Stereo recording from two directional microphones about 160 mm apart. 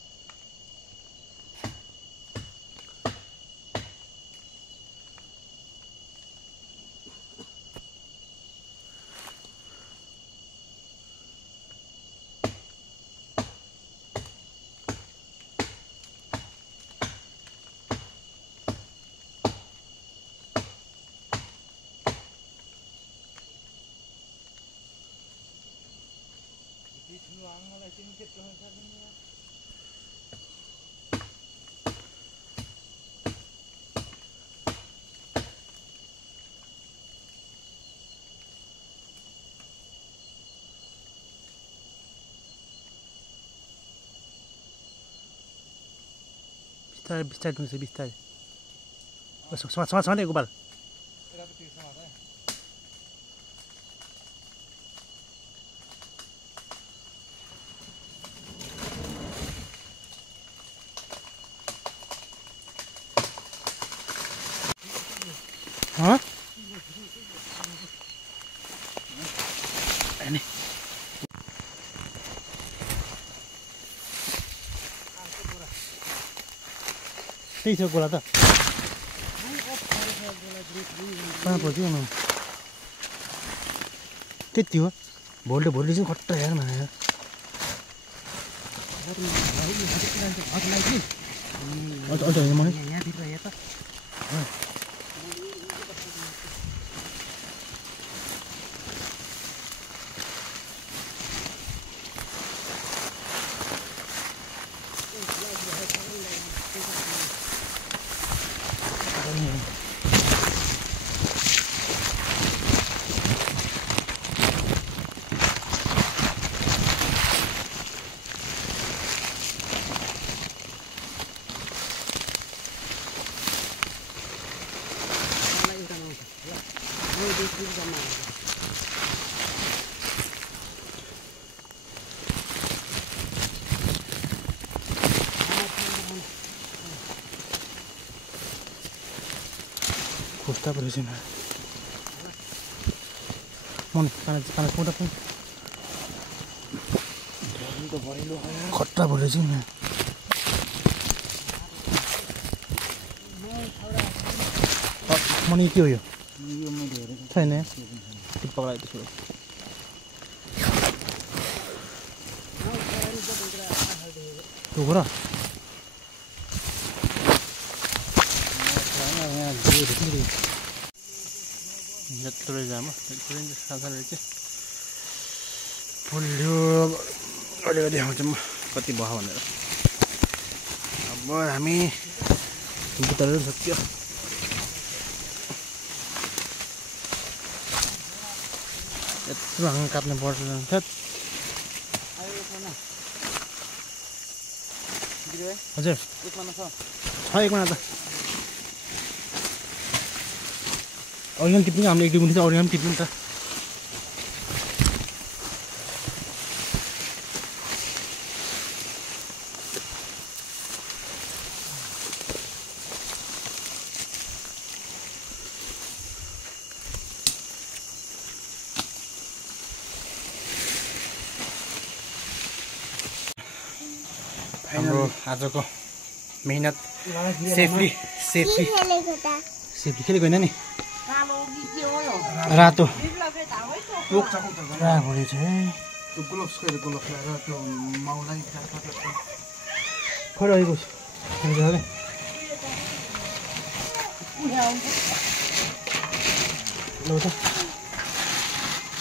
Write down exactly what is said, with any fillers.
Mulai singkit kalau tadinya. Bistar, bistar dulu sih, bistar. Masuk, semangat, semangat, semangat ya, Gopal. Hah? Ini. Ini gula tak? Apa lagi mana? Tiada. Boleh boleh sih kotor ya mana ya? Ada ada yang mana? Costa por sini. Mon, panas panas muda pun. Costa por sini. Mon ini kyo yo? Saya ni. Dipakai itu. Tu berapa? Jatuh jam, jatuh ni sangat leceh. Polio, ada ada macam pati bawah mana? Abah kami kita lalu sakit. Jatuh angkat ni bawah angkat. Ayo mana? Gila? Ajar. Ik mana sah? Hai ik mana tu? और यहाँ टिप्पणी हमने एक degree से और यहाँ टिप्पणी था हाम्रो आजको मेहनत सेफली सेफली सेफली खेलेको हैन नि रातो राभोले चाहिँ त्यो ग्लोभ्स गरे ग्लोभ्स लगाएर त्यो माउलाई खोलेको छ हैन ल त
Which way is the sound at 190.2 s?
10° left (ahead or behind).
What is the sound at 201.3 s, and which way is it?
Speech, 35° left (ahead or behind).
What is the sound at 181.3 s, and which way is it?
Speech, 5° right (ahead or behind).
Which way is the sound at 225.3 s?
5° left (ahead or behind).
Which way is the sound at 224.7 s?
10° right (ahead or behind).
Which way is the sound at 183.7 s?
20° right (ahead or behind).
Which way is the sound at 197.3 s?
10° left (ahead or behind).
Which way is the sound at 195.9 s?
35° left (ahead or behind).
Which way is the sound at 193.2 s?
5° left (ahead or behind).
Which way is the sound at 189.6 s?
10° right (ahead or behind).